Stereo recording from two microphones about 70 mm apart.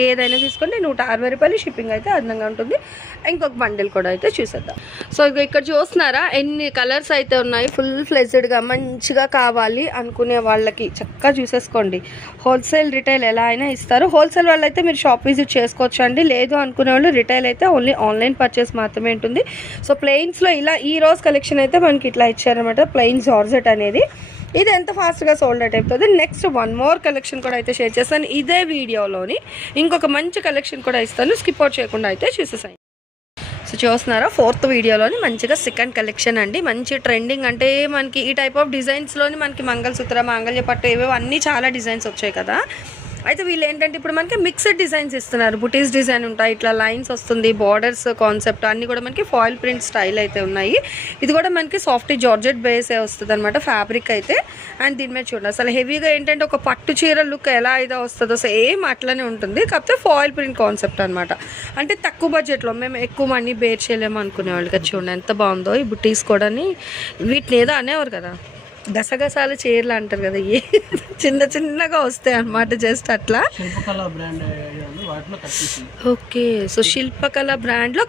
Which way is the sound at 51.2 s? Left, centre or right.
Right.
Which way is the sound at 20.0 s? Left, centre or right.
Left.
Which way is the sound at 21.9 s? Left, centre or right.
Left.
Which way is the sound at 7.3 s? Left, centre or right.
Centre.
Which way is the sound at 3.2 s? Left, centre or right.
Right.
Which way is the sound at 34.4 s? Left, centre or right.
Right.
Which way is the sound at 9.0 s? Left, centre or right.
Left.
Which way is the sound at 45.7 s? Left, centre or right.
Right.